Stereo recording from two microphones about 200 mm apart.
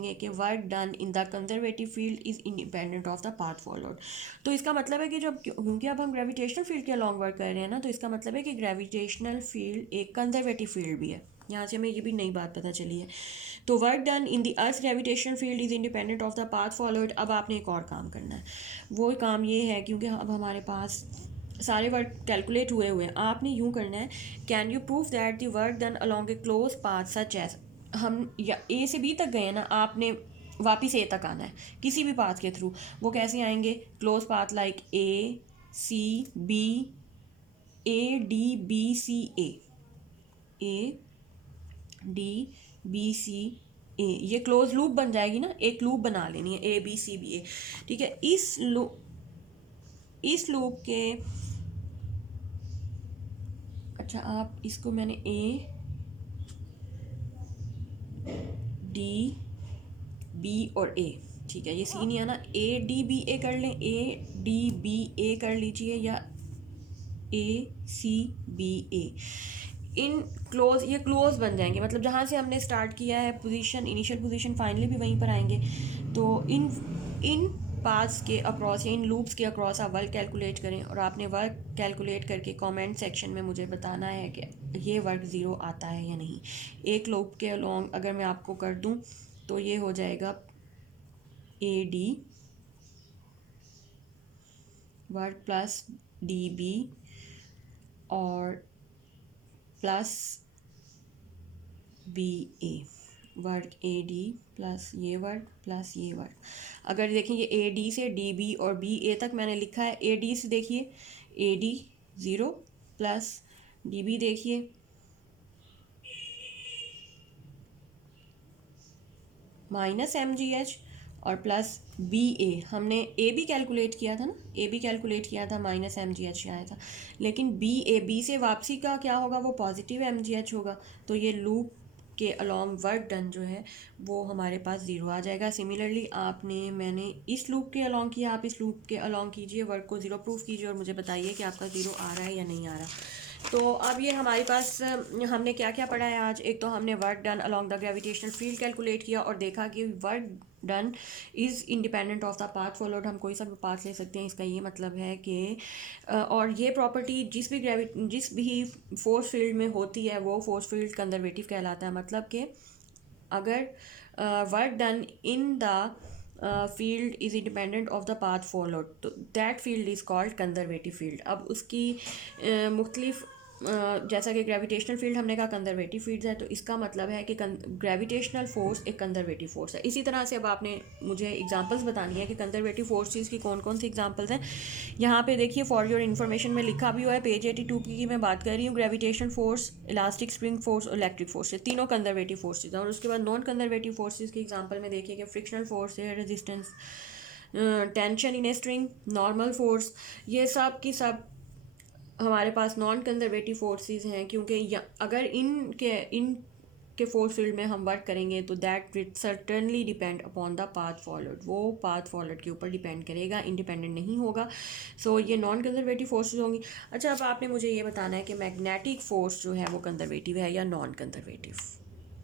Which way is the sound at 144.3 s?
50° right (ahead or behind).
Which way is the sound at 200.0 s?
45° right (ahead or behind).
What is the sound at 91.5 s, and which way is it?
Speech, 35° right (ahead or behind).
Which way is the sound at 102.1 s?
35° right (ahead or behind).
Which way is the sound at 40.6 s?
30° right (ahead or behind).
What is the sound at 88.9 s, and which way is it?
Speech, 40° right (ahead or behind).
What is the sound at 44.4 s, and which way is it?
A woman's voice, 40° right (ahead or behind).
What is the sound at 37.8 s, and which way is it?
A woman's voice, 35° right (ahead or behind).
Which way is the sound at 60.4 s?
30° right (ahead or behind).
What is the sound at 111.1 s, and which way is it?
A woman's voice, 35° right (ahead or behind).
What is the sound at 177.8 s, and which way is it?
Speech, 40° right (ahead or behind).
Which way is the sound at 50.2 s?
35° right (ahead or behind).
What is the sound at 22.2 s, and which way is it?
A woman's voice, 35° right (ahead or behind).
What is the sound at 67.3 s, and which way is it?
A woman's voice, 35° right (ahead or behind).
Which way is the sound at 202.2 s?
45° right (ahead or behind).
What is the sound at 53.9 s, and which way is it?
A woman's voice, 30° right (ahead or behind).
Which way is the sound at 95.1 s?
35° right (ahead or behind).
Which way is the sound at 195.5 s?
40° right (ahead or behind).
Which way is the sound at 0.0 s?
40° right (ahead or behind).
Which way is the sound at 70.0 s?
45° right (ahead or behind).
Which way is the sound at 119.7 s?
35° right (ahead or behind).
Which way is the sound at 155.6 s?
40° right (ahead or behind).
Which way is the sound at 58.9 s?
30° right (ahead or behind).